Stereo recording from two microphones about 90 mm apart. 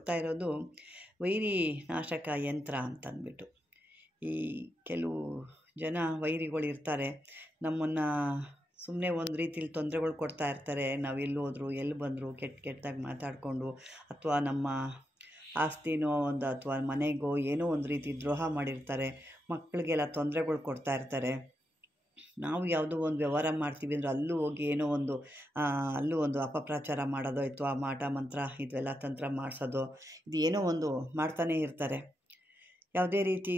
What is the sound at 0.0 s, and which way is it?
Speech, 15° right (ahead or behind).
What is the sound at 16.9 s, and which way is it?
Speech, 25° right (ahead or behind).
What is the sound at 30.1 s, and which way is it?
Speech, 45° right (ahead or behind).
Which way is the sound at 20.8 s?
25° right (ahead or behind).